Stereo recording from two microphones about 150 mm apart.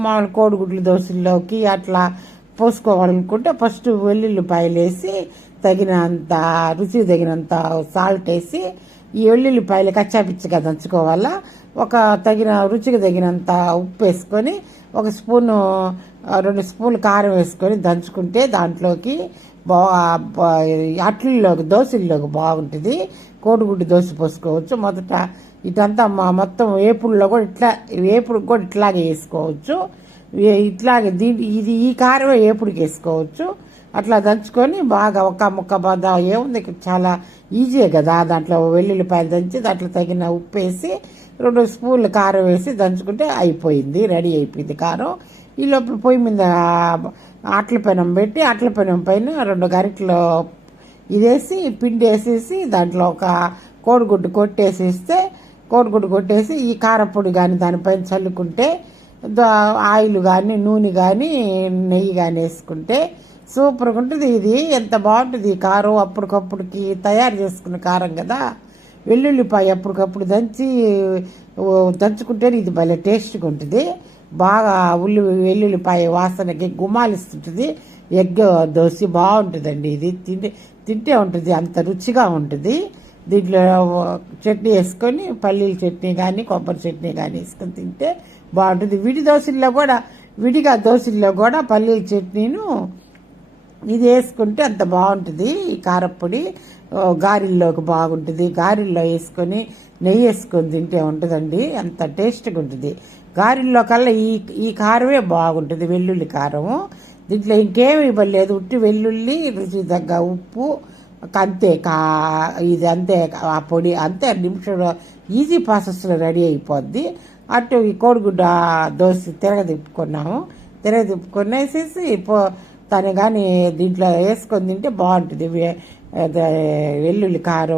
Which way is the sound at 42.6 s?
15° right (ahead or behind).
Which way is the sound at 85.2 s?
15° right (ahead or behind).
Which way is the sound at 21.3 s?
15° right (ahead or behind).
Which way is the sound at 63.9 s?
20° right (ahead or behind).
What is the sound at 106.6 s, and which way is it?
A woman's voice, 15° right (ahead or behind).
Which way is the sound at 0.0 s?
15° right (ahead or behind).